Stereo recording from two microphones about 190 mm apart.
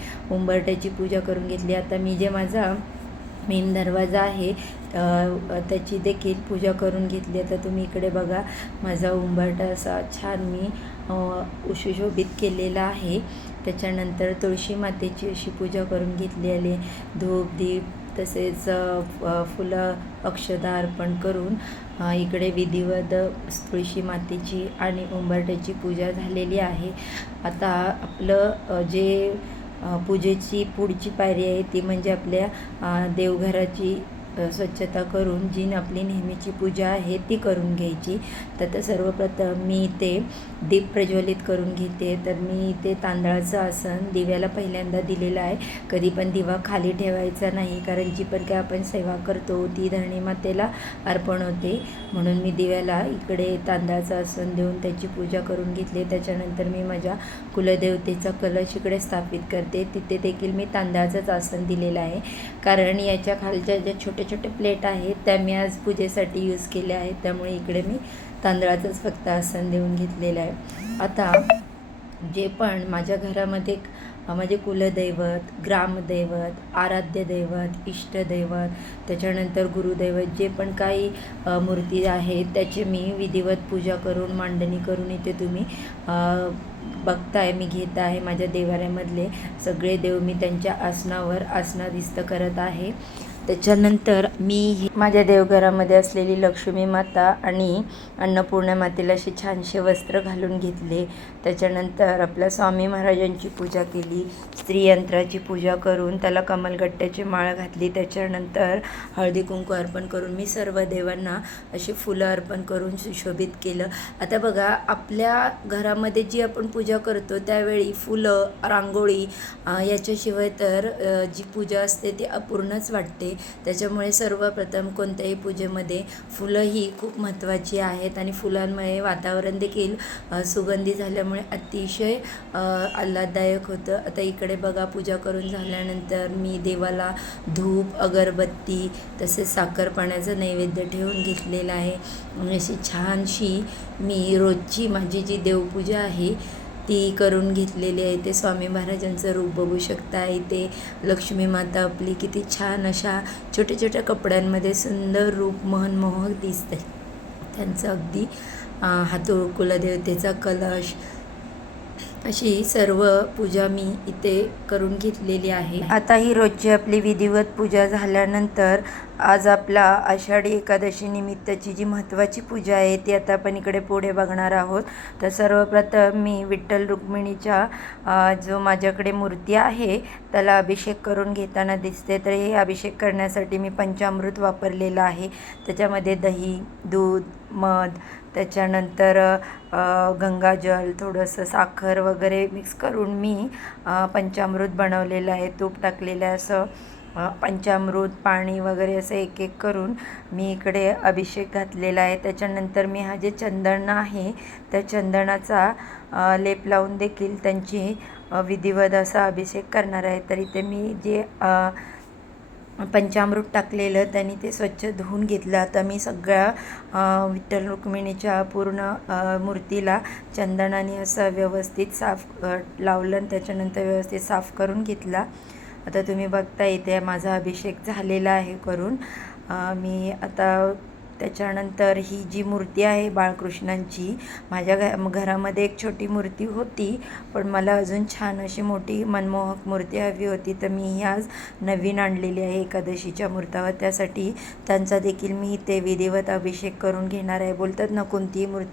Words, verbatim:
उंबरठ्याची पूजा करून घेतली. आता मी जे माझा मेन दरवाजा आहे त्याची देखील पूजा करून घेतली. आता तुम्ही इकडे बघा, माझा उंबरठा असा छान मी सुशोभित केलेला आहे. त्याच्यानंतर तुळशी मातेची अशी पूजा करून घेतली आहे. धूप दीप तसेच फुलं अक्षता अर्पण करून इकडे विधिवत तुळशी मातेची आणि उंबरठ्याची पूजा झालेली आहे. आता आपलं जे पूजेची पुढची पायरी आहे ती म्हणजे आपल्या देवघराची स्वच्छता करून जी आपली नेहमीची पूजा आहे ती करून घ्यायची. तर सर्वप्रथम मी इथे दीप प्रज्वलित करून घेते. तर मी इथे तांदळाचं आसन दिव्याला पहिल्यांदा दिलेलं आहे. कधी पण दिवा खाली ठेवायचा नाही, कारण जी पण काय आपण सेवा करतो ती धरणी मातेला अर्पण होते. म्हणून मी दिव्याला इकडे तांदळाचं आसन देऊन त्याची पूजा करून घेतली. त्याच्यानंतर मी माझ्या कुलदेवतेचा कलश इकडे स्थापित करते. तिथे देखील मी तांदळाचंच आसन दिलेलं आहे, कारण याच्या खालच्या ज्या छोट्या छोटे प्लेट आहेत त्या मी आज पूजेसाठी यूज केल्या आहेत. त्यामुळे इकडे मी तांदळाचंच फक्त आसन देऊन घेतलेलं आहे. आता जे पण माझ्या घरामध्ये माझे कुलदैवत, ग्रामदैवत, आराध्य दैवत, इष्टदैवत, त्याच्यानंतर गुरुदैवत जे पण काही मूर्ती आहेत त्याची मी विधिवत पूजा करून मांडणी करून इथे तुम्ही बघताय मी घेत आहे. माझ्या देवाऱ्यामधले सगळे देव मी त्यांच्या आसनावर आसनाधिस्थ करत आहे. त्याच्यानंतर मी माझ्या देवघरामध्ये असलेली लक्ष्मी माता आणि अन्नपूर्णा मातेला असे छानसे वस्त्र घालून घेतले. त्याच्यानंतर आपल्या स्वामी महाराजांची पूजा केली. स्त्रीयंत्राची पूजा करून त्याला कमलगट्ट्याची माळ घातली. त्याच्यानंतर हळदी कुंकू अर्पण करून मी सर्व देवांना अशी फुलं अर्पण करून सुशोभित केलं. आता बघा, आपल्या घरामध्ये जी आपण पूजा करतो त्यावेळी फुलं, रांगोळी याच्याशिवाय तर जी पूजा असते ती अपूर्णच वाटते. त्याच्यामुळे सर्वप्रथम कोणत्याही पूजेमध्ये फुलं ही खूप महत्त्वाची आहेत आणि फुलांमुळे वातावरण देखील सुगंधी झाल्यामुळे अतिशय आल्हाददायक होतं. आता इकडे बघा, पूजा करून झाल्यानंतर मी देवाला धूप, अगरबत्ती तसेच साखर पाण्याचं नैवेद्य ठेवून घेतलेला आहे. अशी छानशी मी रोजची माझी जी देवपूजा आहे ती करून घेतलेली आहे. ते स्वामी महाराजांचं रूप बघू शकता. इथे लक्ष्मी माता आपली किती छान अशा छोट्या छोट्या कपड्यांमध्ये सुंदर रूप मनमोहक दिसते. त्यांचं अगदी हातोळ कुलदेवतेचा कलश अशी सर्व पूजा मी इथे करून घेतलेली आहे. आता ही रोजची आपली विधिवत पूजा झाल्यानंतर आज आपला आषाढी एकादशी निमित्ताची जी महत्त्वाची पूजा आहे ती आता आपण इकडे पुढे बघणार आहोत. तर सर्वप्रथम मी विठ्ठल रुक्मिणीच्या जो माझ्याकडे मूर्ती आहे त्याला अभिषेक करून घेताना दिसते. तर हे अभिषेक करण्यासाठी मी पंचामृत वापरलेलं आहे. त्याच्यामध्ये दही, दूध, मध, त्याच्यानंतर गंगाजल, थोडंसं साखर वगैरे मिक्स करून मी पंचामृत बनवलेलं आहे. तूप टाकलेलं आहे. असं पंचामृत, पाणी वगैरे असं एक एक करून मी इकडे अभिषेक घातलेला आहे. त्याच्यानंतर मी हा जे चंदन आहे त्या चंदनाचा लेप लावून देखील त्यांची विधिवत असा अभिषेक करणार आहे. तर इथे मी जे पंचामृत टाकलेलं त्यांनी ते स्वच्छ धुवून घेतलं. आता मी सगळ्या विठ्ठल रुक्मिणीच्या पूर्ण मूर्तीला चंदनाने असं व्यवस्थित साफ लावलं आणि त्याच्यानंतर व्यवस्थित साफ करून घेतला. आता तुम्ही बघता इथे माझा अभिषेक झालेला आहे करून. मी आता त्याच्यानंतर ही जी मूर्ती आहे बाळकृष्णांची, माझ्या घ घरामध्ये एक छोटी मूर्ती होती पण मला अजून छान अशी मोठी मनमोहक मूर्ती हवी होती. तर मी ही आज नवीन आणलेली आहे एकादशीच्या मुहूर्तावर. त्यासाठी त्यांचा देखील मी इथे विधिवत अभिषेक करून घेणार आहे. बोलतात ना, कोणतीही मूर्ती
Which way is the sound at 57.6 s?
10° left (ahead or behind).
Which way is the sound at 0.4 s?
10° left (ahead or behind).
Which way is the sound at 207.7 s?
40° left (ahead or behind).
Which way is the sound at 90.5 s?
10° left (ahead or behind).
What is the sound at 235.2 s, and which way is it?
A woman's voice, 5° left (ahead or behind).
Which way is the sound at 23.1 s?
5° left (ahead or behind).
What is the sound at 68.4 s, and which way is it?
A woman's voice, 10° left (ahead or behind).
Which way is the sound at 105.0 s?
10° right (ahead or behind).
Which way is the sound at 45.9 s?
10° left (ahead or behind).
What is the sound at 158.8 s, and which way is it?
A woman's voice, 15° left (ahead or behind).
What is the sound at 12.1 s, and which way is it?
A woman's voice, 10° left (ahead or behind).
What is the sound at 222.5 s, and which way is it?
A woman's voice, 5° left (ahead or behind).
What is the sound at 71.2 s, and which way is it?
A woman's voice, 10° left (ahead or behind).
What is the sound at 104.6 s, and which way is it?
A woman's voice, 5° left (ahead or behind).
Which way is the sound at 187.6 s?
Centre (ahead or behind).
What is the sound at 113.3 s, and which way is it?
A woman's voice, 15° left (ahead or behind).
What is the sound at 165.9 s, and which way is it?
A woman's voice, 5° right (ahead or behind).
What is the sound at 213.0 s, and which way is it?
A woman's voice, 5° left (ahead or behind).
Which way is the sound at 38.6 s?
10° left (ahead or behind).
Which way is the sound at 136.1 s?
20° left (ahead or behind).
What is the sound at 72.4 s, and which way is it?
A woman's voice, 10° left (ahead or behind).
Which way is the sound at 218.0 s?
10° right (ahead or behind).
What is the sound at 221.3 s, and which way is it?
A woman's voice, centre (ahead or behind).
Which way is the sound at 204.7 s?
5° right (ahead or behind).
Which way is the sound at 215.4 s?
10° right (ahead or behind).